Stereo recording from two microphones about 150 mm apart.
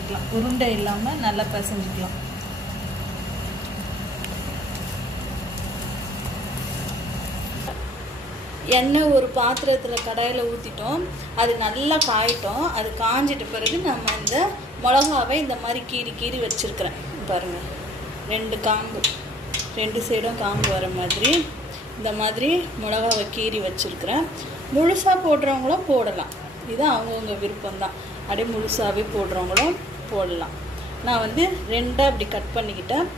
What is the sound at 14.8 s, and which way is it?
A woman's voice, 45° right (ahead or behind).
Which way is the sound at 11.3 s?
45° right (ahead or behind).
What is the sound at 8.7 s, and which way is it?
A woman's voice, 50° right (ahead or behind).